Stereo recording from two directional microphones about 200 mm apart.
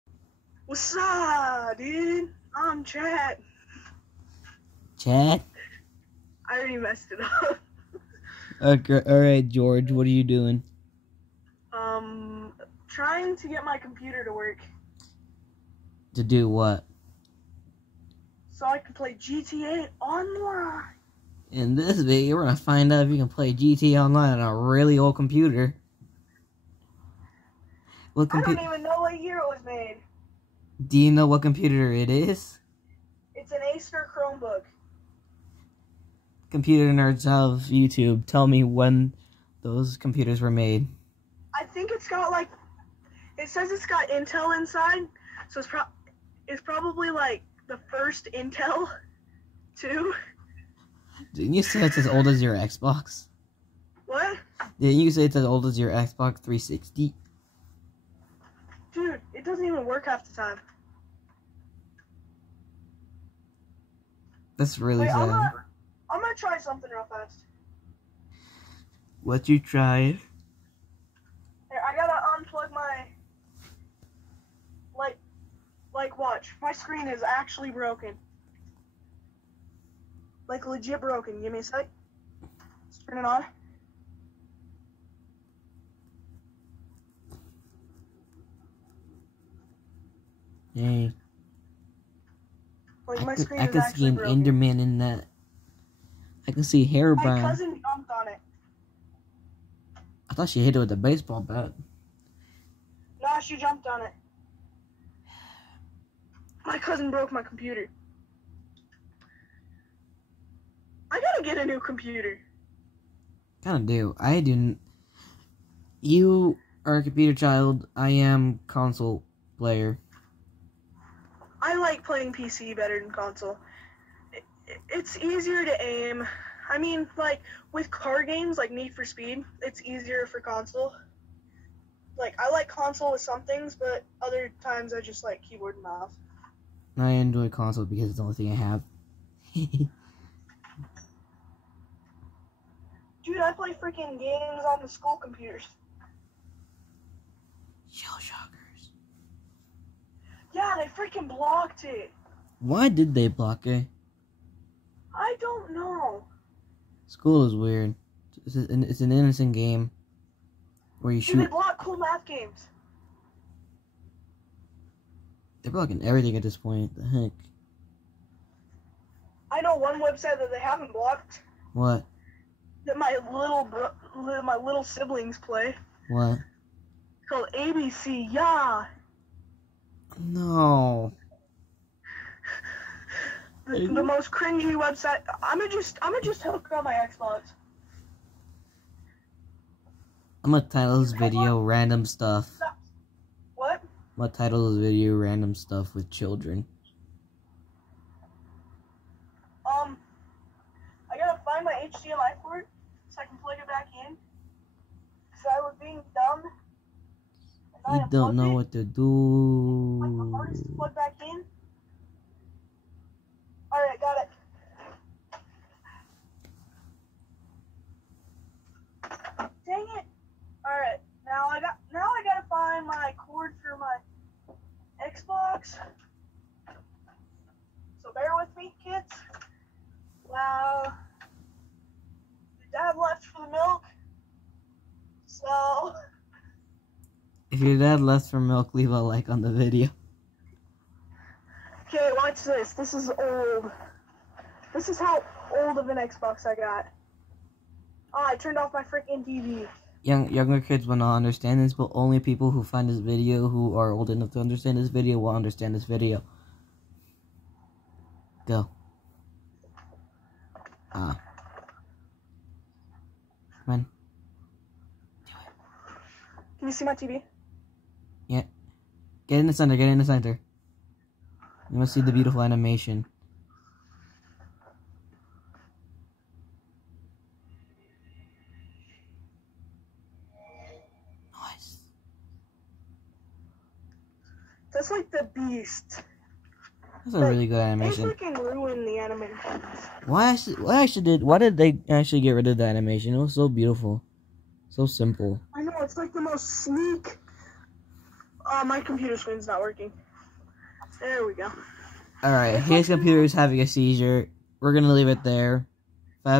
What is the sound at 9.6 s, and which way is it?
Speech, 35° left (ahead or behind).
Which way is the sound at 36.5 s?
15° left (ahead or behind).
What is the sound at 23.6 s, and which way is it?
Speech, 20° left (ahead or behind).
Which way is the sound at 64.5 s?
20° left (ahead or behind).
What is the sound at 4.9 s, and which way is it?
Speech, 25° left (ahead or behind).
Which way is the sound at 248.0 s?
5° left (ahead or behind).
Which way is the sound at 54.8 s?
20° left (ahead or behind).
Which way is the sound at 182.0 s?
5° left (ahead or behind).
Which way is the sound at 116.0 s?
25° left (ahead or behind).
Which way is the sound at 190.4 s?
20° left (ahead or behind).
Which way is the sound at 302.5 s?
10° left (ahead or behind).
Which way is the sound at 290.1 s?
15° left (ahead or behind).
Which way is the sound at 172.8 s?
5° left (ahead or behind).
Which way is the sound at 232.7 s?
5° left (ahead or behind).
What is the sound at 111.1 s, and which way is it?
Speech, 5° left (ahead or behind).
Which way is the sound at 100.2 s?
20° left (ahead or behind).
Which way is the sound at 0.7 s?
5° left (ahead or behind).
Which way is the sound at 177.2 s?
5° left (ahead or behind).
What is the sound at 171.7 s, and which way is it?
Speech, 15° left (ahead or behind).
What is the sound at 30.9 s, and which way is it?
Speech, 20° left (ahead or behind).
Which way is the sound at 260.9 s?
20° left (ahead or behind).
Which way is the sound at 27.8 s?
20° left (ahead or behind).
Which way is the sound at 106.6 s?
5° left (ahead or behind).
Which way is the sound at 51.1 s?
15° left (ahead or behind).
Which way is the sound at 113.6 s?
15° left (ahead or behind).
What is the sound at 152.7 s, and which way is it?
Speech, 20° left (ahead or behind).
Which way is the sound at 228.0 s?
5° left (ahead or behind).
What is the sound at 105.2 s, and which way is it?
Gasp, 15° left (ahead or behind).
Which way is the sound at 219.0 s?
5° left (ahead or behind).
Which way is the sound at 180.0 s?
15° left (ahead or behind).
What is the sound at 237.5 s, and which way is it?
Speech, 20° left (ahead or behind).